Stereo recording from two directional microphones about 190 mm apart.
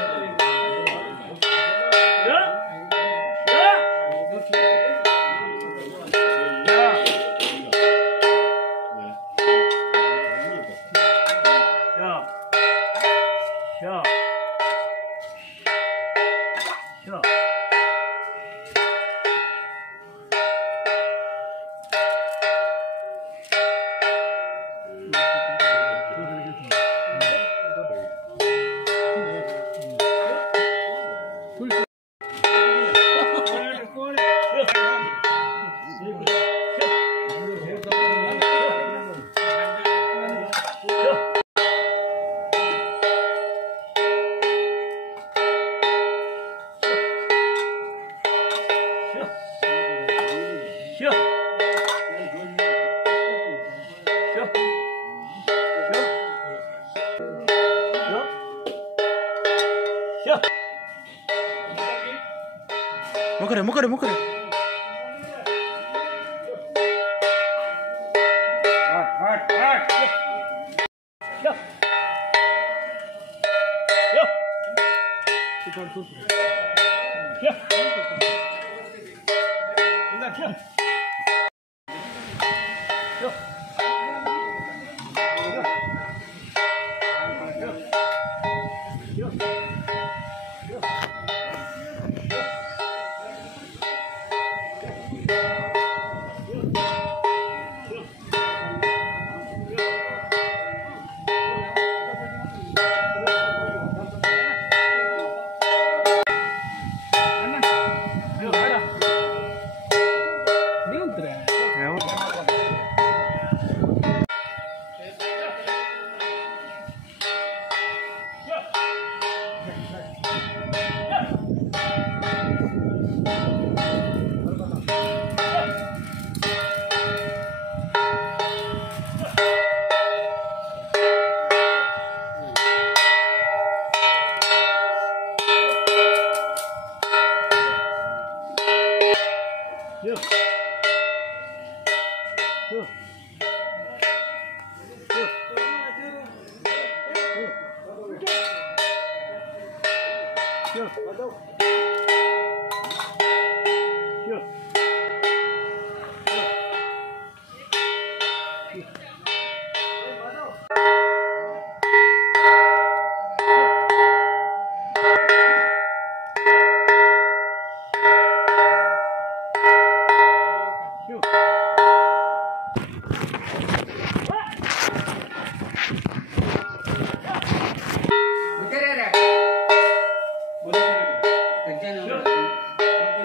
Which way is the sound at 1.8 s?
25° left (ahead or behind).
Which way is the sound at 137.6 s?
15° right (ahead or behind).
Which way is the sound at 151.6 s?
45° left (ahead or behind).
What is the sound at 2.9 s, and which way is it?
Cowbell, 25° left (ahead or behind).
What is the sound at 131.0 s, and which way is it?
Bell, centre (ahead or behind).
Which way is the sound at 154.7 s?
50° left (ahead or behind).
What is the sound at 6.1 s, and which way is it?
Music, 60° left (ahead or behind).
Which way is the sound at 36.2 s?
25° right (ahead or behind).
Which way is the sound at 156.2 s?
40° left (ahead or behind).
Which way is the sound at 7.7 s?
60° left (ahead or behind).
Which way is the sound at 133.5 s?
Centre (ahead or behind).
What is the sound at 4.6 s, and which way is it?
Cowbell, 60° left (ahead or behind).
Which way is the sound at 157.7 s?
40° left (ahead or behind).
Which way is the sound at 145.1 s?
45° left (ahead or behind).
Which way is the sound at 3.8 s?
45° left (ahead or behind).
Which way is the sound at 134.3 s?
20° right (ahead or behind).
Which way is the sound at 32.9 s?
30° left (ahead or behind).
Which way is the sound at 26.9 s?
55° left (ahead or behind).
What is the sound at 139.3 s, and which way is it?
Cowbell, 40° left (ahead or behind).